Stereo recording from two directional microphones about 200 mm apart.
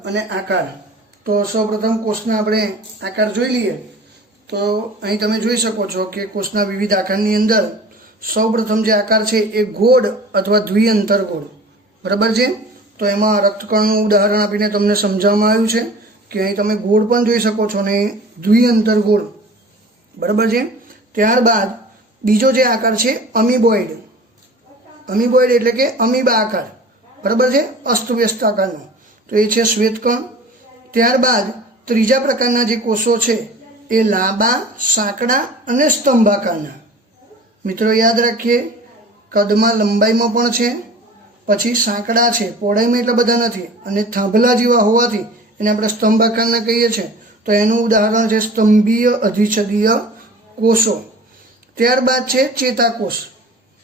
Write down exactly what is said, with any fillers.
અને આકાર. તો સૌપ્રથમ કોષના આપણે આકાર જોઈ લઈએ. તો અહીં તમે જોઈ શકો છો કે કોષના વિવિધ આકારની અંદર સૌપ્રથમ જે આકાર છે એ ગોળ અથવા દ્વિઅંતર ગોળ, બરાબર છે. તો એમાં રક્તકણનું ઉદાહરણ આપીને તમને સમજાવવામાં આવ્યું છે કે અહીં તમે ગોળ પણ જોઈ શકો છો ને દ્વિઅંતર ગોળ, બરાબર છે. ત્યારબાદ બીજો જે આકાર છે અમીબોઇડ. અમીબોઇડ એટલે કે અમીબા આકાર, બરાબર છે, અસ્તવ્યસ્ત આકારનો. તો એ છે શ્વેતકણ. ત્યારબાદ ત્રીજા પ્રકારના જે કોષો છે એ લાંબા, સાંકડા અને સ્તંભાકારના. મિત્રો યાદ રાખીએ, કદમાં લંબાઈમાં પણ છે, પછી સાંકડા છે, પહોળાઈમાં એટલા બધા નથી, અને થાંભલા જેવા હોવાથી એને આપણે સ્તંભાકારના કહીએ છીએ. તો એનું ઉદાહરણ છે સ્તંભીય અધિચ્છદીય કોષો. ત્યારબાદ છે ચેતાકોષ.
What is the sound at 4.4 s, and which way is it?
Speech, 55° right (ahead or behind).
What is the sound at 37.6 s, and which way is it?
Speech, 45° right (ahead or behind).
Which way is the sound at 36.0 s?
40° right (ahead or behind).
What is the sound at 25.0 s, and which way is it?
Speech, 45° right (ahead or behind).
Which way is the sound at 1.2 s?
45° right (ahead or behind).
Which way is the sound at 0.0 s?
60° right (ahead or behind).